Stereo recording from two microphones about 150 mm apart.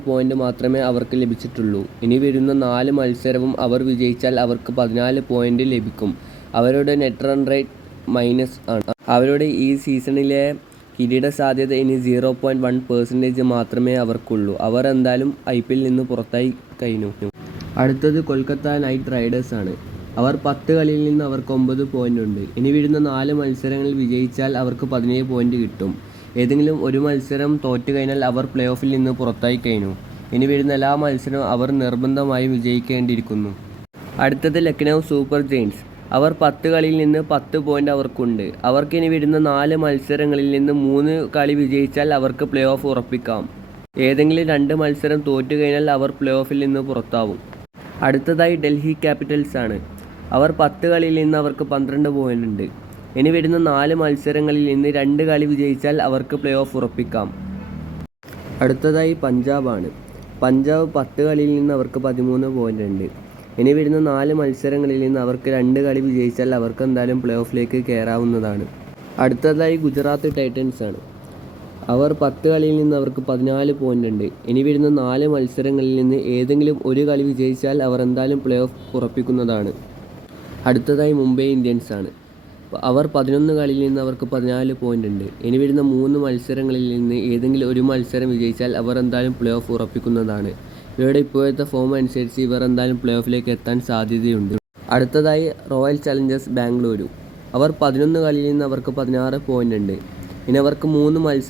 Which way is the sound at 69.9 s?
20° right (ahead or behind).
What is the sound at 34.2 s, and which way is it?
A man's voice, 10° right (ahead or behind).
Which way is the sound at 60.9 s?
30° right (ahead or behind).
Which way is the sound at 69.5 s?
5° right (ahead or behind).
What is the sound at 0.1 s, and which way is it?
Speech, 25° right (ahead or behind).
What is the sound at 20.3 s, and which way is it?
Speech, 20° right (ahead or behind).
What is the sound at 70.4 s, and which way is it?
Speech, 35° right (ahead or behind).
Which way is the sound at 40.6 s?
5° right (ahead or behind).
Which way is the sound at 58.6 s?
30° right (ahead or behind).